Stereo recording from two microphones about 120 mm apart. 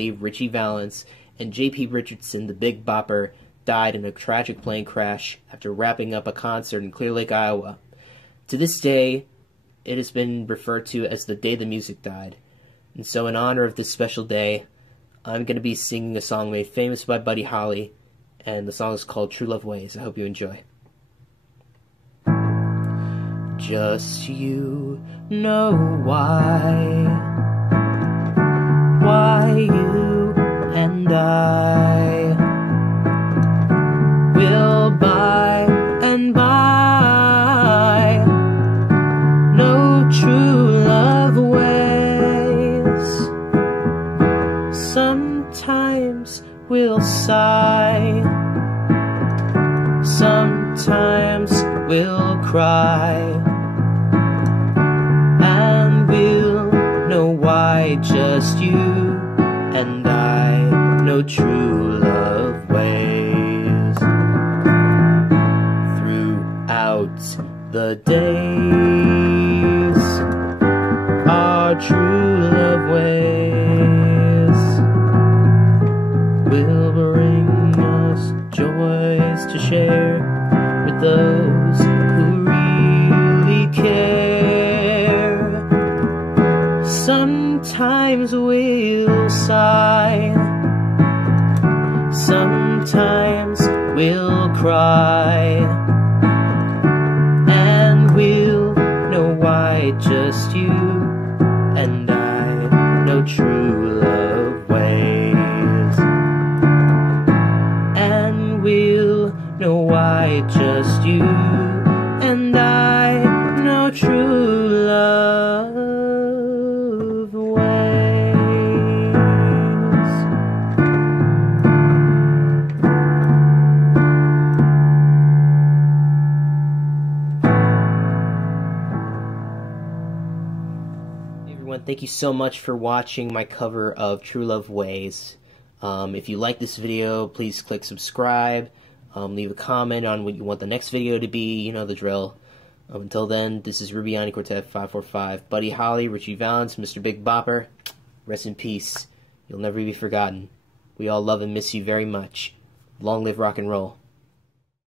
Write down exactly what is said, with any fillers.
Ritchie Valens, and J P Richardson, the Big Bopper, died in a tragic plane crash after wrapping up a concert in Clear Lake, Iowa. To this day, it has been referred to as the day the music died. And so in honor of this special day, I'm going to be singing a song made famous by Buddy Holly, and the song is called True Love Ways. I hope you enjoy. Just you know why, why you and I will by and by know true love ways. Sometimes we'll sigh, sometimes we'll cry, and we'll know why. Just you and I know true love ways. Throughout the days, our true love ways will bring us joys to share with those who really care. Sometimes we'll sigh, sometimes we'll cry, and we'll know why. Just you and I know true love ways, and we'll know why. Just you and I know true love ways. Hey everyone, thank you so much for watching my cover of True Love Ways. Um, if you like this video, please click subscribe. Um, leave a comment on what you want the next video to be, you know the drill. Um, until then, this is Rubiani Quartet five four five, Buddy Holly, Ritchie Valens, Mister Big Bopper. Rest in peace. You'll never be forgotten. We all love and miss you very much. Long live rock and roll.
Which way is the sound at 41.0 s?
60° left (ahead or behind).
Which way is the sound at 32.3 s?
30° right (ahead or behind).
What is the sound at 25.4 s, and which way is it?
Music, 70° left (ahead or behind).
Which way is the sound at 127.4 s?
25° right (ahead or behind).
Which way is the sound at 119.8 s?
30° right (ahead or behind).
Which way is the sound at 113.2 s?
25° right (ahead or behind).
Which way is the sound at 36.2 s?
70° left (ahead or behind).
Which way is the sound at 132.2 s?
50° left (ahead or behind).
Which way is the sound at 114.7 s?
50° left (ahead or behind).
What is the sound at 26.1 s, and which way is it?
Music, 50° left (ahead or behind).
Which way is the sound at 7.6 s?
50° left (ahead or behind).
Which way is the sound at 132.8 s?
50° left (ahead or behind).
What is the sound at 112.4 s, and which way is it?
Music, 55° left (ahead or behind).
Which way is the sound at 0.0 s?
55° left (ahead or behind).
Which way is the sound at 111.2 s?
40° right (ahead or behind).